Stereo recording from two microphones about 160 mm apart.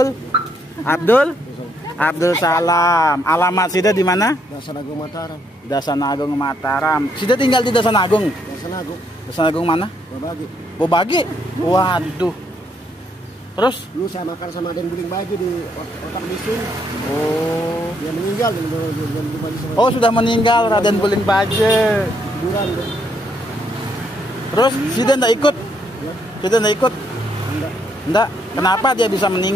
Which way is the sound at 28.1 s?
25° left (ahead or behind).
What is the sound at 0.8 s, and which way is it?
A man's voice, 15° left (ahead or behind).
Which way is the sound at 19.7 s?
30° left (ahead or behind).